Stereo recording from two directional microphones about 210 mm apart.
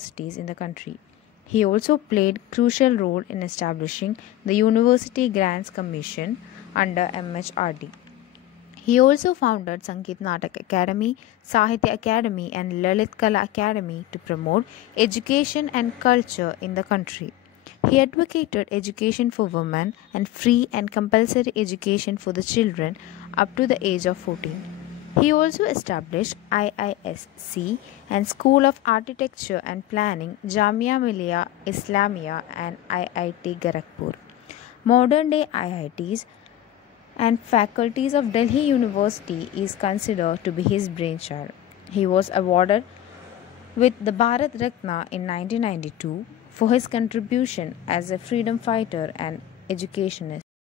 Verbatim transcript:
universities in the country. He also played a crucial role in establishing the University Grants Commission under M H R D. He also founded Sangeet Natak Academy, Sahitya Academy and Lalit Kala Academy to promote education and culture in the country. He advocated education for women and free and compulsory education for the children up to the age of fourteen. He also established I I S C and School of Architecture and Planning, Jamia Millia Islamia and I I T Gorakhpur. Modern-day I I Ts and faculties of Delhi University is considered to be his brainchild. He was awarded with the Bharat Ratna in nineteen ninety-two for his contribution as a freedom fighter and educationist.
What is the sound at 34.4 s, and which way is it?
A woman's voice, 35° left (ahead or behind).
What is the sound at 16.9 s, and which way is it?
A woman's voice, 45° left (ahead or behind).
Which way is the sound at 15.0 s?
40° left (ahead or behind).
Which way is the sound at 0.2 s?
35° left (ahead or behind).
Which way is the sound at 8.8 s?
40° left (ahead or behind).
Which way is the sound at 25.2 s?
40° left (ahead or behind).